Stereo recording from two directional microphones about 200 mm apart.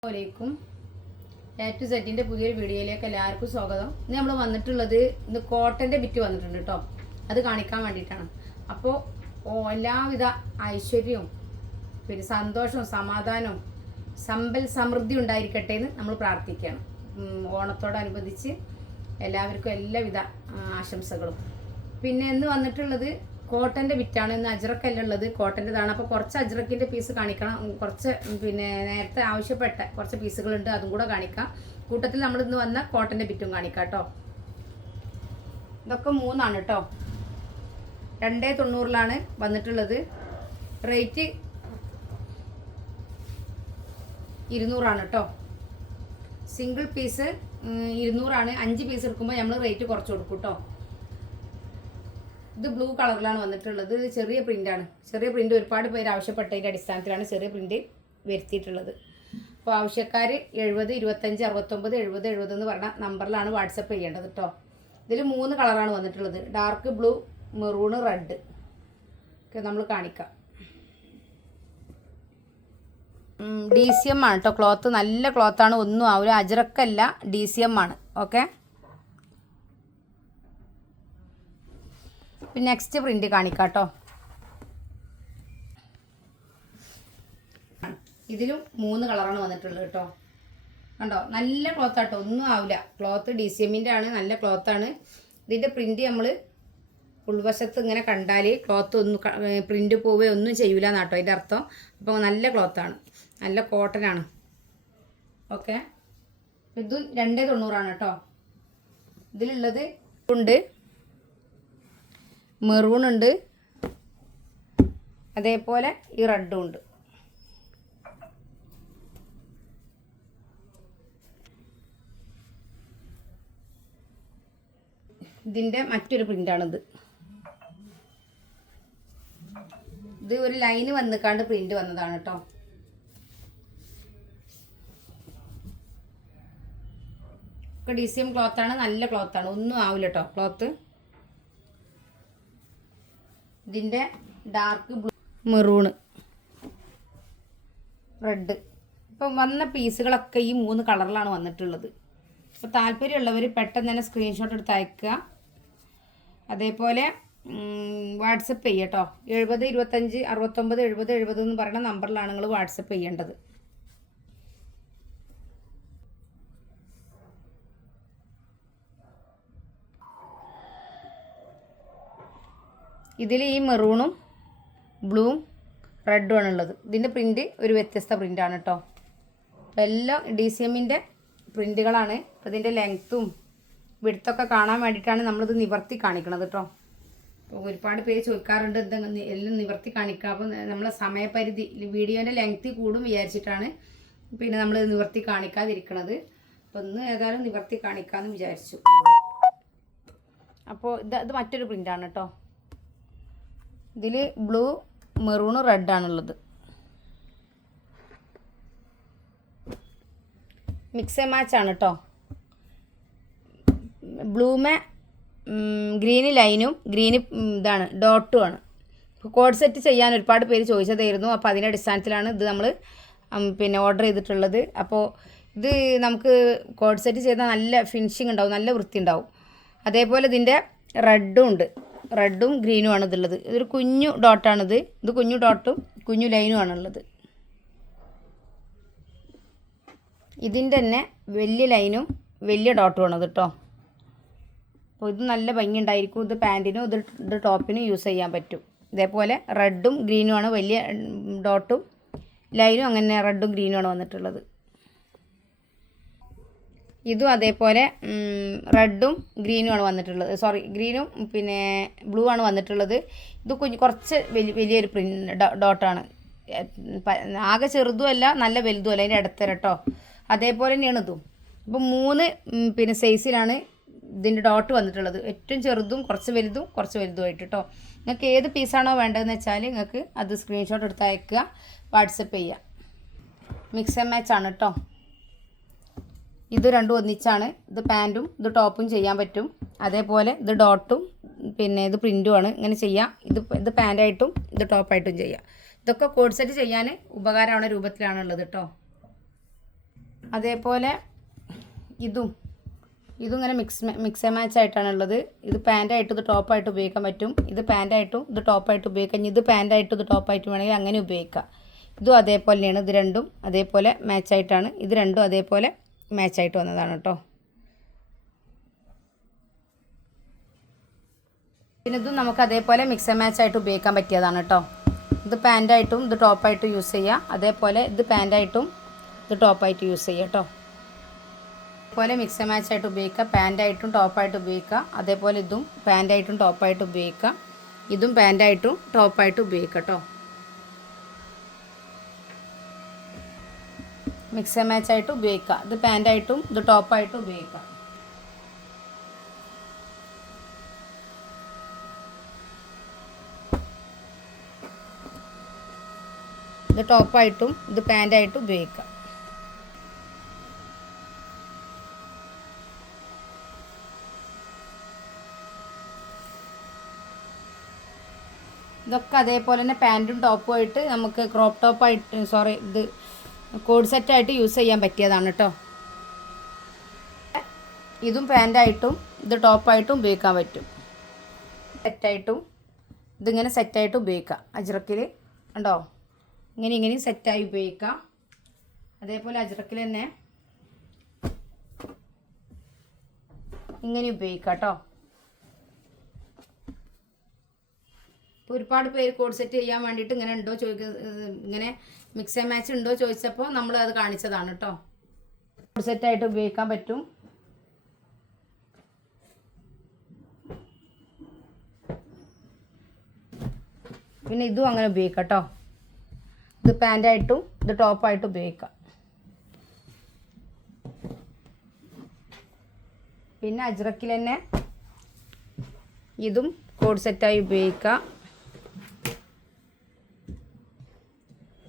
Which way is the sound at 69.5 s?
20° right (ahead or behind).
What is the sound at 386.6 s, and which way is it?
A woman's voice, 35° left (ahead or behind).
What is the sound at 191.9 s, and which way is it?
Speech, 50° right (ahead or behind).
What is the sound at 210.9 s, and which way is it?
A woman's voice, 35° right (ahead or behind).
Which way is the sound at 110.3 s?
35° right (ahead or behind).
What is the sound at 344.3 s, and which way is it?
A woman's voice, 10° left (ahead or behind).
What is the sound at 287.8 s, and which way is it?
A woman's voice, 20° left (ahead or behind).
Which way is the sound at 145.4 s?
40° right (ahead or behind).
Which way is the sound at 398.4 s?
50° left (ahead or behind).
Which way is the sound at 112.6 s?
25° right (ahead or behind).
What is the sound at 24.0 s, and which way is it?
A woman's voice, 15° right (ahead or behind).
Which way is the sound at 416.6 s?
15° left (ahead or behind).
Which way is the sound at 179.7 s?
20° right (ahead or behind).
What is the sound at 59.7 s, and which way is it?
Speech, 25° right (ahead or behind).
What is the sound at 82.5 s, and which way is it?
A woman's voice, 20° left (ahead or behind).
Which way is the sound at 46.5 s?
15° right (ahead or behind).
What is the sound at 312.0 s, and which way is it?
A woman's voice, 30° left (ahead or behind).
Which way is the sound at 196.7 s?
40° right (ahead or behind).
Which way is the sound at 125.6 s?
35° right (ahead or behind).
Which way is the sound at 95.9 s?
35° right (ahead or behind).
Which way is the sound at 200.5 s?
5° left (ahead or behind).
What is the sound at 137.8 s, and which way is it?
A woman's voice, 35° right (ahead or behind).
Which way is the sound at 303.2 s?
20° left (ahead or behind).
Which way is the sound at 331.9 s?
15° left (ahead or behind).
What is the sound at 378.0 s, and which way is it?
A woman's voice, 15° left (ahead or behind).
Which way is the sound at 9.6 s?
15° right (ahead or behind).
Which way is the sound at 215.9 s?
5° left (ahead or behind).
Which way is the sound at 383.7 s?
20° left (ahead or behind).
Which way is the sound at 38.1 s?
10° right (ahead or behind).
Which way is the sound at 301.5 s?
10° left (ahead or behind).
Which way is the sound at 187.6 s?
50° right (ahead or behind).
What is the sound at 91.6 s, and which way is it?
Speech, 35° right (ahead or behind).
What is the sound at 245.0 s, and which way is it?
A woman's voice, 5° left (ahead or behind).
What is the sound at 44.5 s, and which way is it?
A woman's voice, 20° right (ahead or behind).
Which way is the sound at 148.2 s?
15° left (ahead or behind).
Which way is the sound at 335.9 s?
35° left (ahead or behind).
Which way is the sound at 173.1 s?
5° left (ahead or behind).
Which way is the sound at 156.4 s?
35° left (ahead or behind).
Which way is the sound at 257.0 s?
10° right (ahead or behind).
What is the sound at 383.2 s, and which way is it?
A woman's voice, 20° left (ahead or behind).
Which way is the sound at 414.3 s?
10° left (ahead or behind).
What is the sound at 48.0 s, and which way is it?
Speech, 25° right (ahead or behind).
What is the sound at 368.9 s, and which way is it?
A woman's voice, 25° left (ahead or behind).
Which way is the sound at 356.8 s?
35° left (ahead or behind).